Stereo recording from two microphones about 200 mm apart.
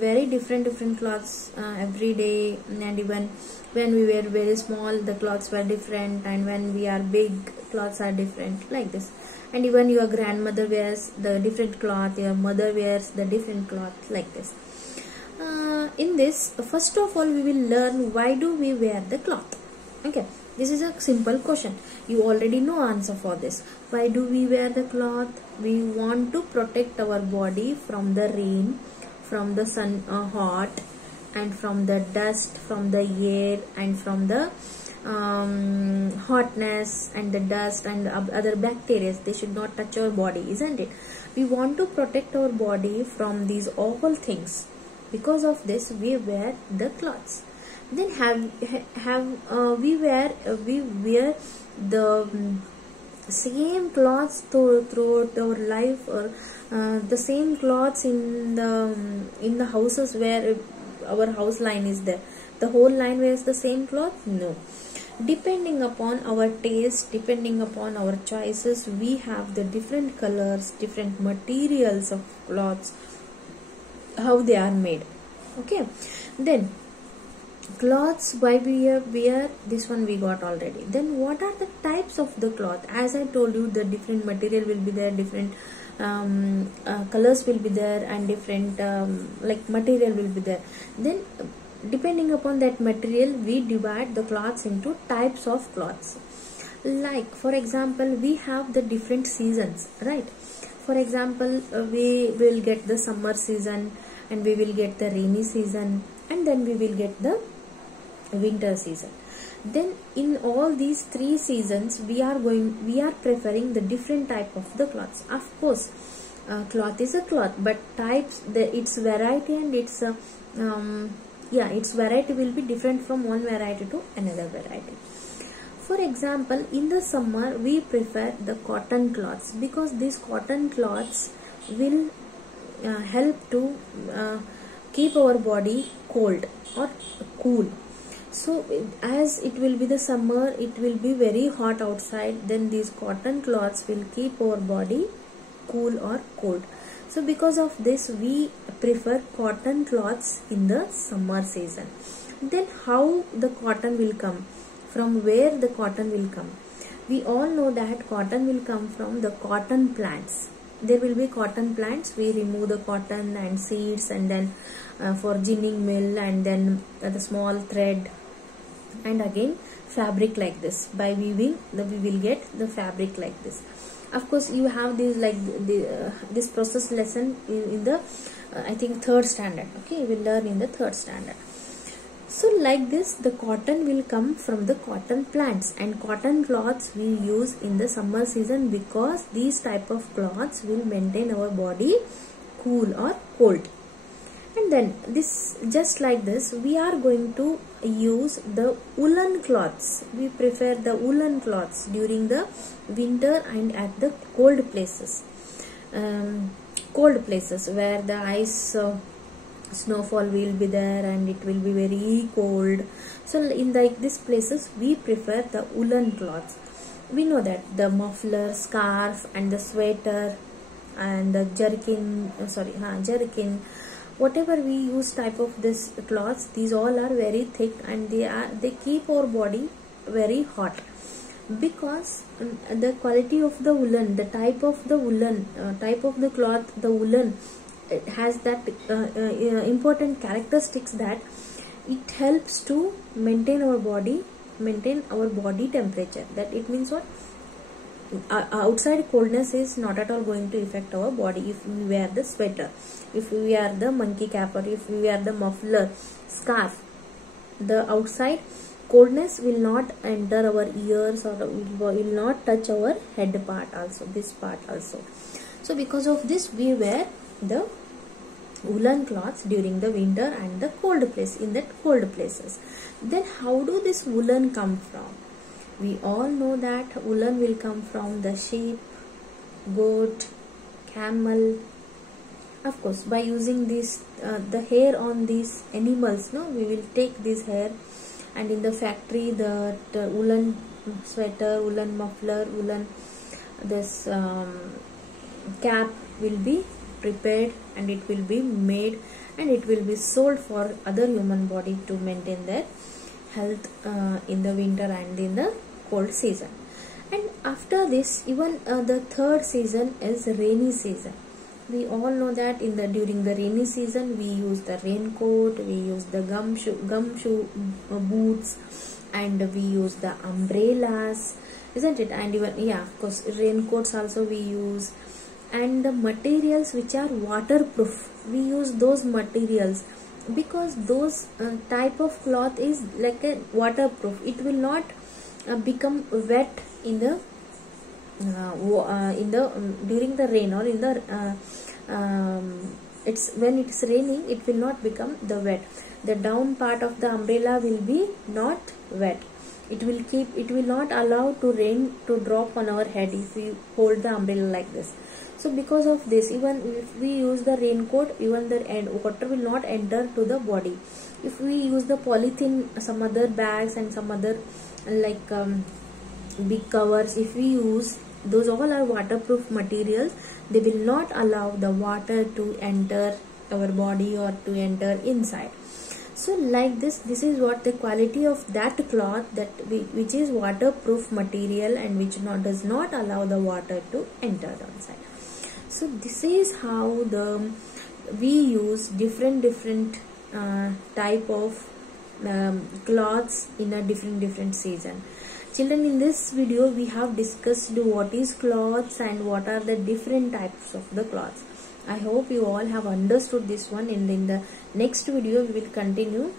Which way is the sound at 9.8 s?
10° right (ahead or behind).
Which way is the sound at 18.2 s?
10° right (ahead or behind).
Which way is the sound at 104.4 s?
10° right (ahead or behind).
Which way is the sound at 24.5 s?
10° right (ahead or behind).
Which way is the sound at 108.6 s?
10° right (ahead or behind).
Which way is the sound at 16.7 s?
10° right (ahead or behind).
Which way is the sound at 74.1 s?
10° right (ahead or behind).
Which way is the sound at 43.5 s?
10° right (ahead or behind).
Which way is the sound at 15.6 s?
10° left (ahead or behind).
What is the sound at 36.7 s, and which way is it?
A woman's voice, 10° right (ahead or behind).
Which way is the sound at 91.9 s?
10° right (ahead or behind).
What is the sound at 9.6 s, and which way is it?
A woman's voice, 10° left (ahead or behind).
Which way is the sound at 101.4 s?
10° right (ahead or behind).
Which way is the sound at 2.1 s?
10° right (ahead or behind).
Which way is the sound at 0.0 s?
10° right (ahead or behind).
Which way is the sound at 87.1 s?
10° right (ahead or behind).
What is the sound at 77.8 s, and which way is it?
A woman's voice, 10° right (ahead or behind).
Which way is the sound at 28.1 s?
10° right (ahead or behind).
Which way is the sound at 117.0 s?
10° right (ahead or behind).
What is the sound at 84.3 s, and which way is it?
A woman's voice, 10° right (ahead or behind).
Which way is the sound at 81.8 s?
10° right (ahead or behind).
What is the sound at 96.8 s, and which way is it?
A woman's voice, 10° right (ahead or behind).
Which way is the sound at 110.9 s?
10° right (ahead or behind).